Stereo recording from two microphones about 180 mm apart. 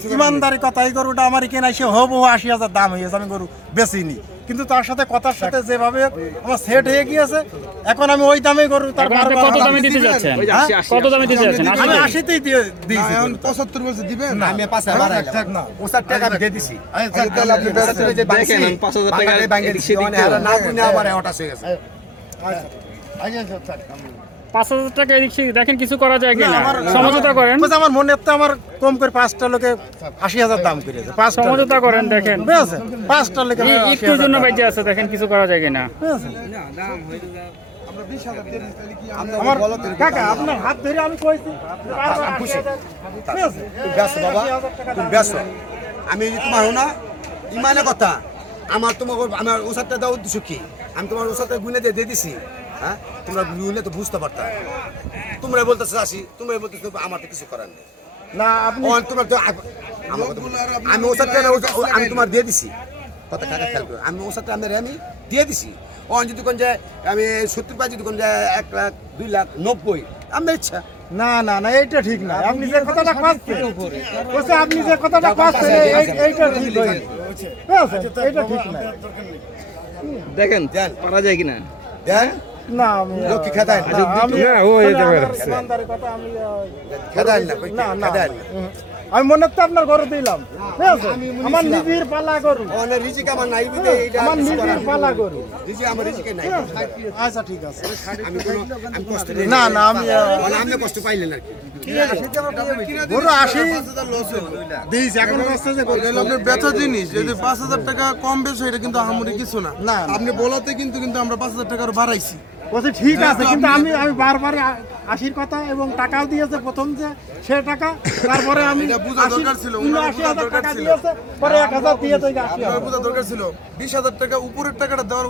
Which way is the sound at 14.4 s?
25° left (ahead or behind).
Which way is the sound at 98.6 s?
90° right.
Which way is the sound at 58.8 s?
15° right (ahead or behind).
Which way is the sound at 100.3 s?
65° right (ahead or behind).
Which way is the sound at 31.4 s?
15° right (ahead or behind).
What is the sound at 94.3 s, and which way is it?
A man's voice, 15° left (ahead or behind).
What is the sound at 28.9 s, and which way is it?
A man's voice, 5° left (ahead or behind).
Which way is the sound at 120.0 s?
5° right (ahead or behind).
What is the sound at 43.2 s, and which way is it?
Speech, 10° right (ahead or behind).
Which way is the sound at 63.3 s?
20° right (ahead or behind).